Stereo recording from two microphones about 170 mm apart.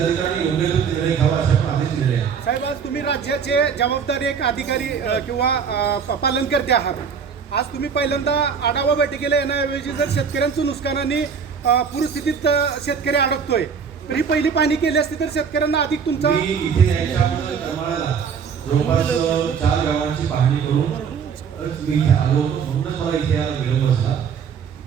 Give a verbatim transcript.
साहेब, आज तुम्ही राज्याचे जबाबदारी एक अधिकारी किंवा पालनकर्ते आहात. आज तुम्ही पहिल्यांदा आढावा बैठकीला येण्याऐवजी जर शेतकऱ्यांचं नुकसान आणि पूरस्थितीत शेतकरी अडकतोय तर ही पहिली पाहणी केली असती तर शेतकऱ्यांना अधिक तुमचा चार गावांची पाहणी करून मी आलो म्हणूनच मला इथे विलंब झाला.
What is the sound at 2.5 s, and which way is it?
A man's voice, 80° left.